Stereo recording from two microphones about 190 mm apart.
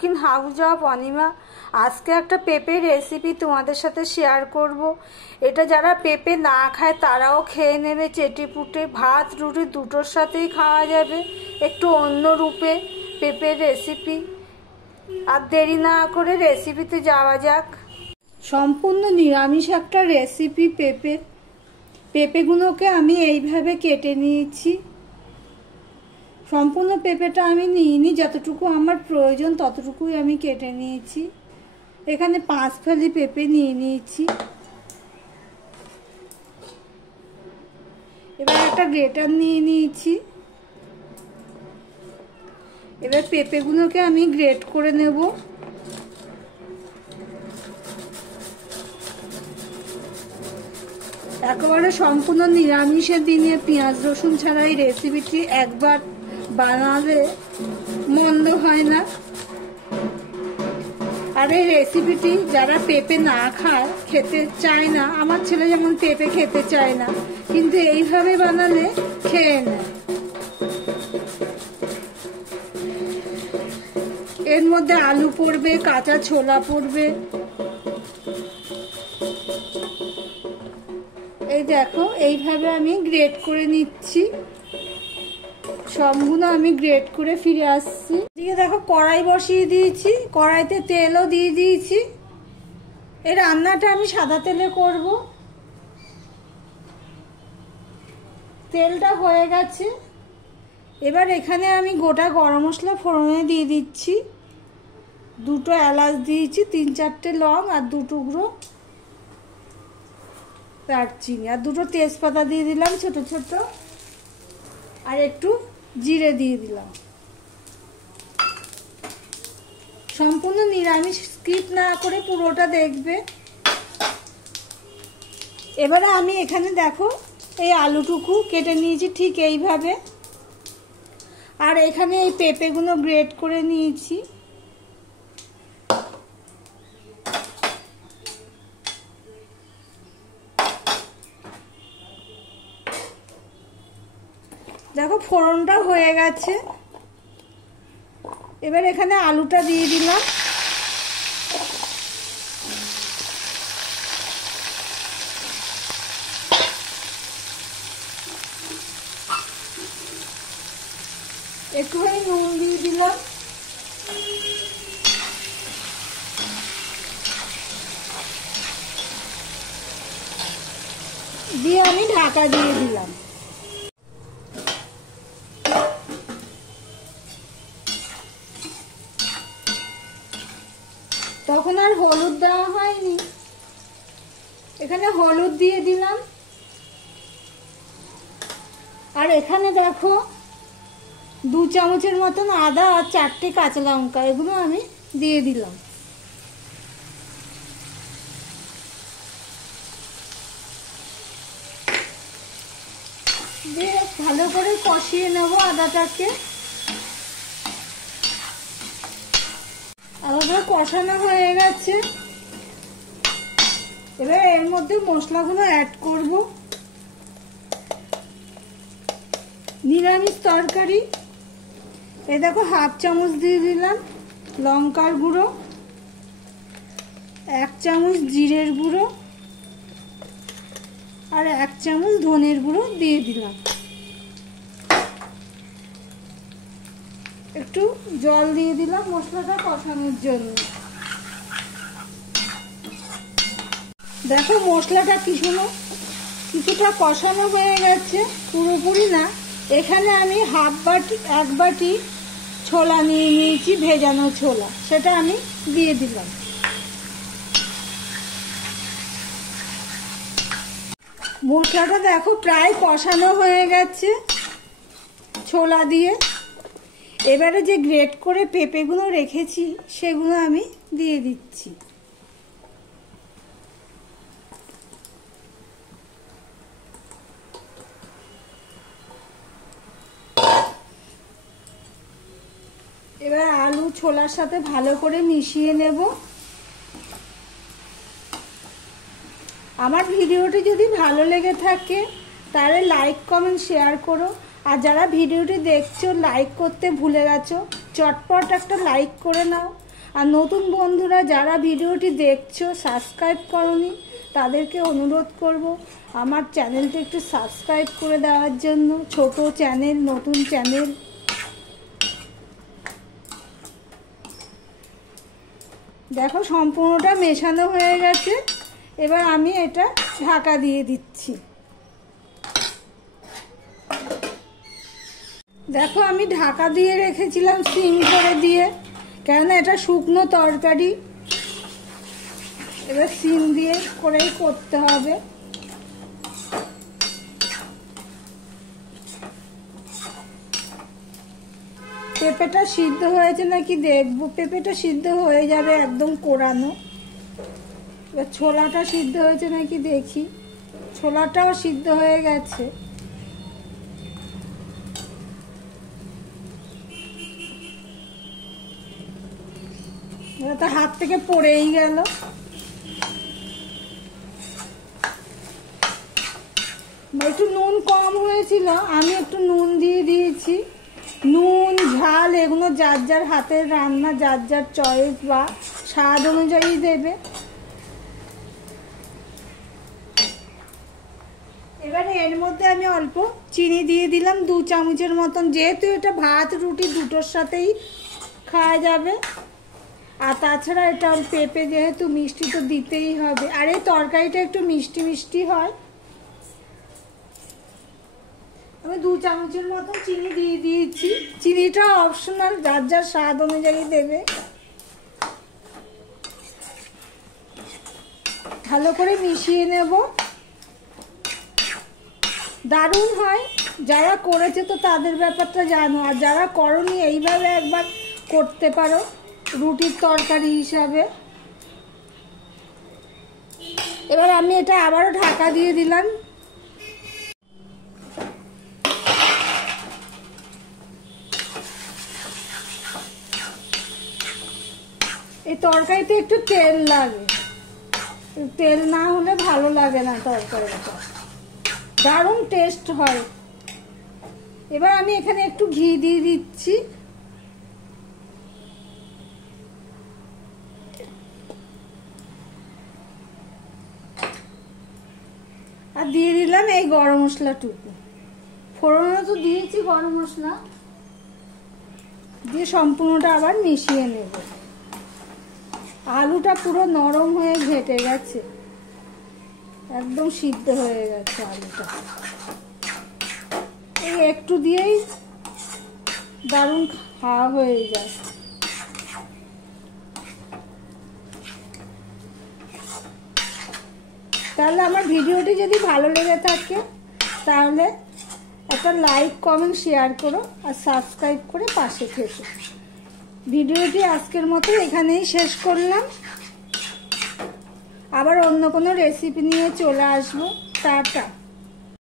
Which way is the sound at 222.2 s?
45° left (ahead or behind).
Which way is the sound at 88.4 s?
40° left (ahead or behind).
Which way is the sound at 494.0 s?
45° left (ahead or behind).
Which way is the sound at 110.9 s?
55° left (ahead or behind).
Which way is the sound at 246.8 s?
35° left (ahead or behind).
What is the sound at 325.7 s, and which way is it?
Dishes, 55° left (ahead or behind).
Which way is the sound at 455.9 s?
55° left (ahead or behind).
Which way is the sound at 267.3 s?
50° left (ahead or behind).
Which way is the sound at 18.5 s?
35° right (ahead or behind).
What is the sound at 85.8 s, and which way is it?
A woman's voice, 50° right (ahead or behind).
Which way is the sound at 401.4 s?
50° left (ahead or behind).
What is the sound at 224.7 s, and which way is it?
Speech, 60° left (ahead or behind).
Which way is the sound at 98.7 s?
60° left (ahead or behind).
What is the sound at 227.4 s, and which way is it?
A woman's voice, 55° left (ahead or behind).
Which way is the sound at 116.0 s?
40° left (ahead or behind).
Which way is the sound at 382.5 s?
55° left (ahead or behind).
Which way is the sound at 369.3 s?
45° left (ahead or behind).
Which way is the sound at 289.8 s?
50° left (ahead or behind).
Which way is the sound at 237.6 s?
55° left (ahead or behind).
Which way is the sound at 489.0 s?
45° left (ahead or behind).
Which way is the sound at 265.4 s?
45° left (ahead or behind).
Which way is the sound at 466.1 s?
45° left (ahead or behind).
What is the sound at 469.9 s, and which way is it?
Dishes, 50° left (ahead or behind).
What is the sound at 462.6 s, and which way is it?
Dishes, 45° left (ahead or behind).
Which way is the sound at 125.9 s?
30° left (ahead or behind).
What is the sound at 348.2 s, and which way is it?
A woman's voice, 50° left (ahead or behind).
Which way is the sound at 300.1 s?
45° left (ahead or behind).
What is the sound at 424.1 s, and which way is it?
A woman's voice, 40° left (ahead or behind).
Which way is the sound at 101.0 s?
55° left (ahead or behind).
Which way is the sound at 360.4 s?
50° left (ahead or behind).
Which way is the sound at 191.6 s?
45° left (ahead or behind).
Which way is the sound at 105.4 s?
35° left (ahead or behind).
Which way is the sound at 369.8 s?
50° left (ahead or behind).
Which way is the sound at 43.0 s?
60° right (ahead or behind).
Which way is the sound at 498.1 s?
50° left (ahead or behind).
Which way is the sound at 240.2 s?
50° left (ahead or behind).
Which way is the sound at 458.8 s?
50° left (ahead or behind).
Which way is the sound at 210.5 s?
45° left (ahead or behind).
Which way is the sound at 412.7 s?
45° left (ahead or behind).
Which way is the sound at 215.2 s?
55° left (ahead or behind).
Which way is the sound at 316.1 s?
45° left (ahead or behind).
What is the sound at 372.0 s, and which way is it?
A woman's voice, 45° left (ahead or behind).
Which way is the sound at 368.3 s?
45° left (ahead or behind).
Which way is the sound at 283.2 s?
55° left (ahead or behind).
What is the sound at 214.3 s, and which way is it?
Dishes, 50° left (ahead or behind).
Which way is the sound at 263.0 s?
45° left (ahead or behind).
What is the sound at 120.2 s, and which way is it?
Speech, 55° left (ahead or behind).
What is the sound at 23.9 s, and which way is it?
A woman's voice, 35° right (ahead or behind).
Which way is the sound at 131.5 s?
50° left (ahead or behind).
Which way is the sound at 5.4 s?
20° left (ahead or behind).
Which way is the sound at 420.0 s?
50° left (ahead or behind).